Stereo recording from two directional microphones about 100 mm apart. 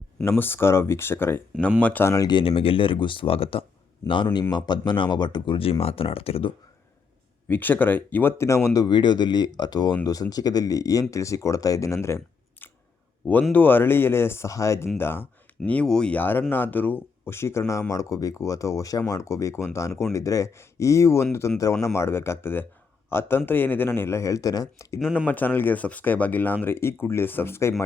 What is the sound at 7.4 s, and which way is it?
Speech, 20° left (ahead or behind).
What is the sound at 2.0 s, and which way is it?
Speech, 35° left (ahead or behind).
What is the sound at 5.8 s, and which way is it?
Speech, 80° left.